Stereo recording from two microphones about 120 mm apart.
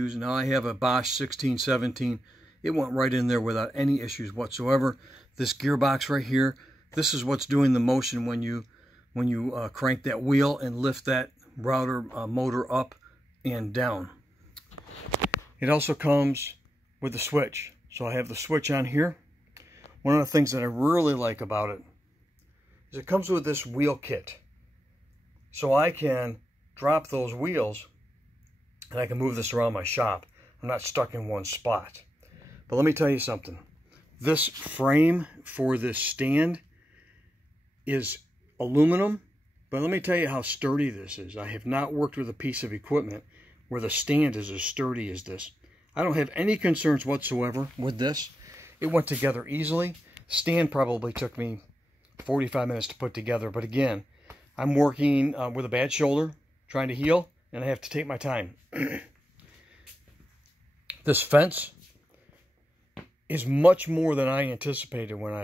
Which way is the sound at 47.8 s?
40° right (ahead or behind).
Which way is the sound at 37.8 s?
15° right (ahead or behind).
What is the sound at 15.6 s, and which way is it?
Speech, 15° right (ahead or behind).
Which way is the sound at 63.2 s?
15° right (ahead or behind).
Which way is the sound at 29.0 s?
25° right (ahead or behind).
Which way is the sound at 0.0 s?
5° right (ahead or behind).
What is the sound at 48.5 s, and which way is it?
Speech, 20° right (ahead or behind).